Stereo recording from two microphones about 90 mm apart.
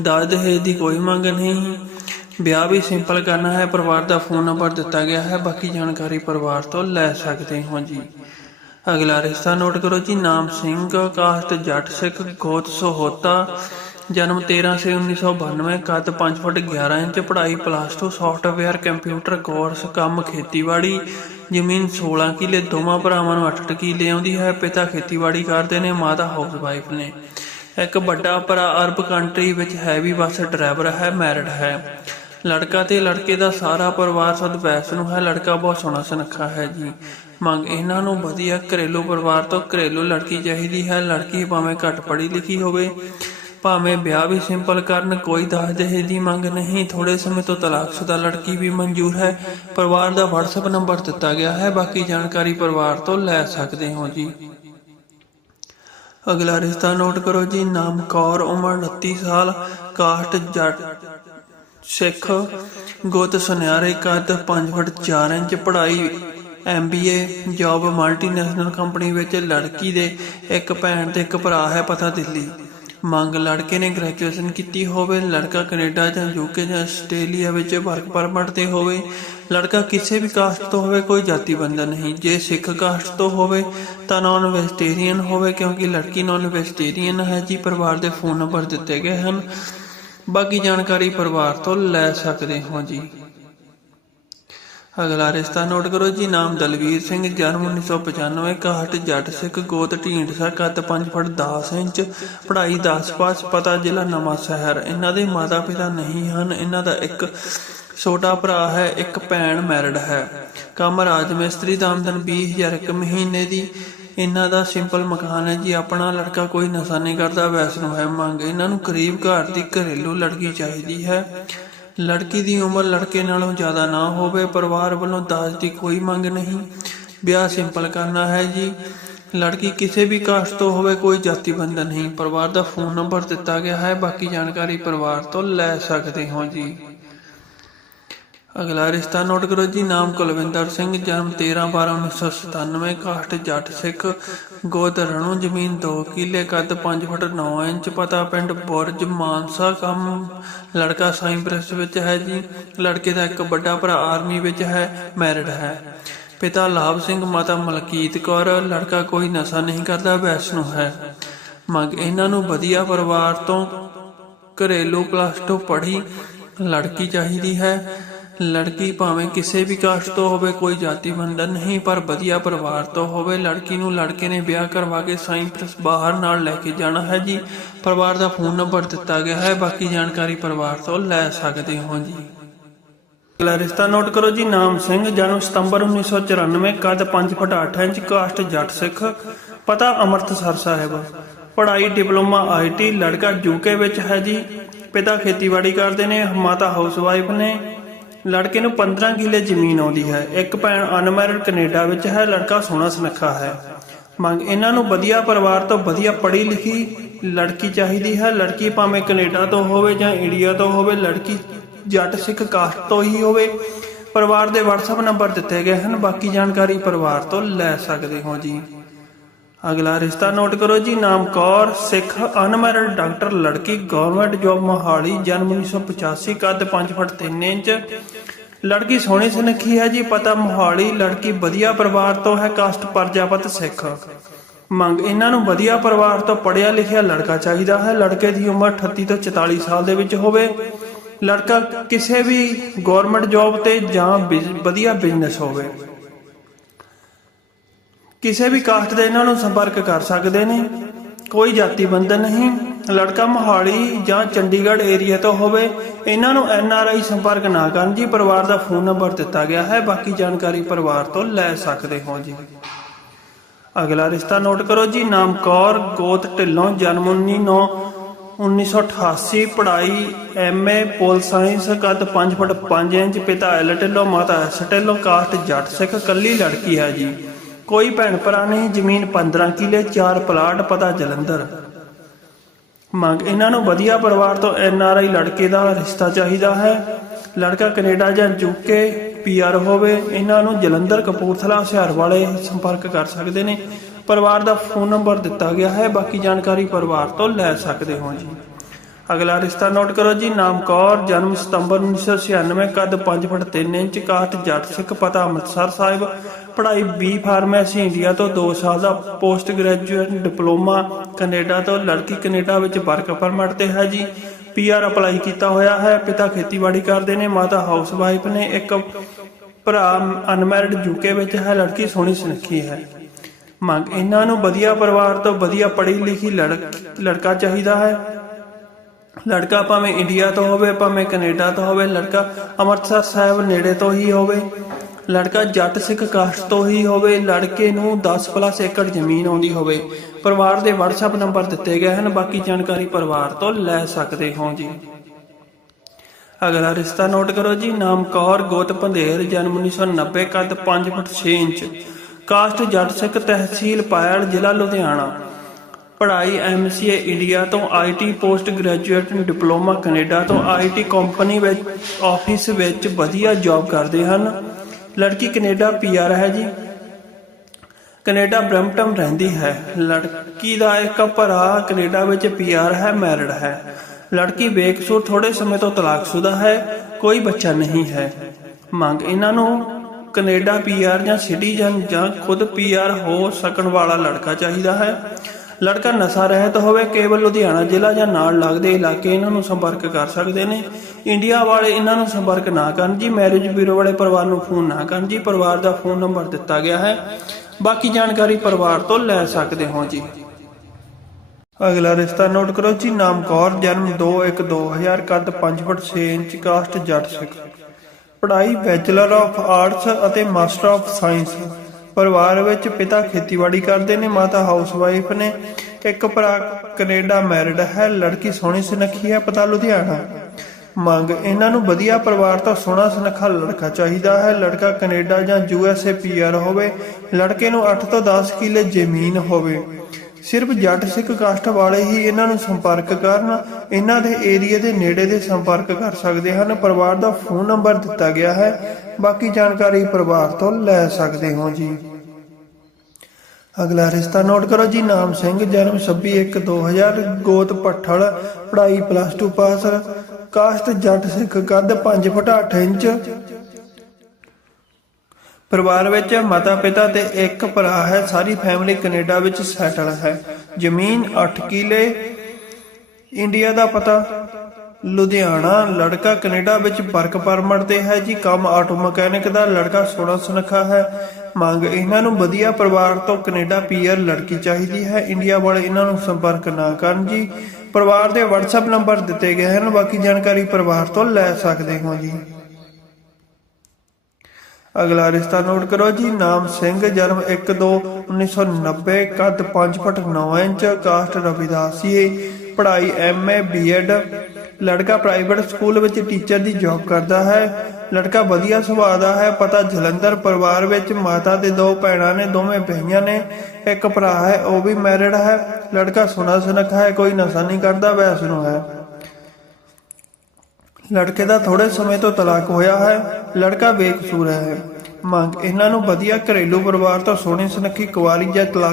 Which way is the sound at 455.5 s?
30° left (ahead or behind).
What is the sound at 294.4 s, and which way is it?
A man's voice, 35° left (ahead or behind).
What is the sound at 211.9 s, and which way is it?
A man's voice, 45° left (ahead or behind).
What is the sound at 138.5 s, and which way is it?
A man's voice, 35° left (ahead or behind).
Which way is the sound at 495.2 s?
30° left (ahead or behind).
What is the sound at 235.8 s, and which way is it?
A man's voice, 35° left (ahead or behind).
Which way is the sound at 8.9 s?
40° left (ahead or behind).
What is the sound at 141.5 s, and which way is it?
A man's voice, 35° left (ahead or behind).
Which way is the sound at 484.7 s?
35° left (ahead or behind).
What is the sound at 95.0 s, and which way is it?
A man's voice, 35° left (ahead or behind).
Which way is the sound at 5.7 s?
30° left (ahead or behind).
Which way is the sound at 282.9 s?
35° left (ahead or behind).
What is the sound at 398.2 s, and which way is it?
A man's voice, 20° left (ahead or behind).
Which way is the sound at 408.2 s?
40° left (ahead or behind).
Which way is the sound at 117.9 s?
40° left (ahead or behind).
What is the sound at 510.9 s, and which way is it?
A man's voice, 35° left (ahead or behind).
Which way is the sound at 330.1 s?
30° left (ahead or behind).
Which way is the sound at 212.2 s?
45° left (ahead or behind).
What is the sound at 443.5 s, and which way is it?
A man's voice, 45° left (ahead or behind).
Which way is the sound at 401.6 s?
30° left (ahead or behind).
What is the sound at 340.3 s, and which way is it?
Speech, 30° left (ahead or behind).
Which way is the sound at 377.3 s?
30° left (ahead or behind).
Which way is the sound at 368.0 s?
30° left (ahead or behind).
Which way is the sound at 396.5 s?
50° left (ahead or behind).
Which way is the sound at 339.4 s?
45° left (ahead or behind).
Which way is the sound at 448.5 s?
40° left (ahead or behind).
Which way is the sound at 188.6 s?
25° left (ahead or behind).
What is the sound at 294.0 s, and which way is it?
A man's voice, 60° left (ahead or behind).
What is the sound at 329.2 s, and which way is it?
A man's voice, 30° left (ahead or behind).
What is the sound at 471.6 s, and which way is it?
Speech, 35° left (ahead or behind).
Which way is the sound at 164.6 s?
35° left (ahead or behind).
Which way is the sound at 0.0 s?
35° left (ahead or behind).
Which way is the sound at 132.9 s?
35° left (ahead or behind).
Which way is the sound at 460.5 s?
30° left (ahead or behind).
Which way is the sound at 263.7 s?
35° left (ahead or behind).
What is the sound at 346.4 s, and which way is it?
Speech, 25° left (ahead or behind).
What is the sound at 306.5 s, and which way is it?
A man's voice, 30° left (ahead or behind).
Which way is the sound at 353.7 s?
30° left (ahead or behind).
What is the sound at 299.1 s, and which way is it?
A man's voice, 30° left (ahead or behind).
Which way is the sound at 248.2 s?
35° left (ahead or behind).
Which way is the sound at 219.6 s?
30° left (ahead or behind).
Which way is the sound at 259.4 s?
35° left (ahead or behind).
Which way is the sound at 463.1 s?
35° left (ahead or behind).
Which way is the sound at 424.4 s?
40° left (ahead or behind).